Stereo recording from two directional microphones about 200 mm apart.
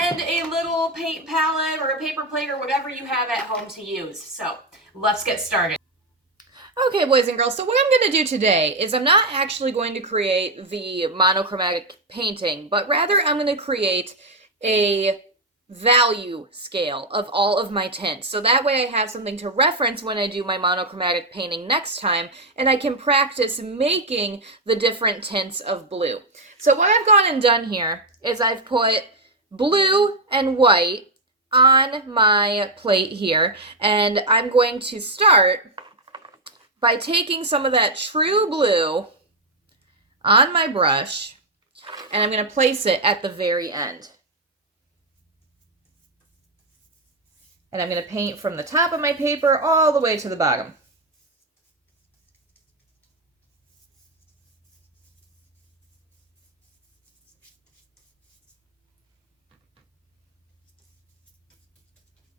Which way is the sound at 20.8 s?
25° right (ahead or behind).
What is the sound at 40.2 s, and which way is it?
A woman's voice, 25° right (ahead or behind).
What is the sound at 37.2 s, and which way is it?
A woman's voice, 30° right (ahead or behind).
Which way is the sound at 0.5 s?
Centre (ahead or behind).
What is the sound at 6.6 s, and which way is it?
A woman's voice, 25° right (ahead or behind).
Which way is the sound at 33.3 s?
25° right (ahead or behind).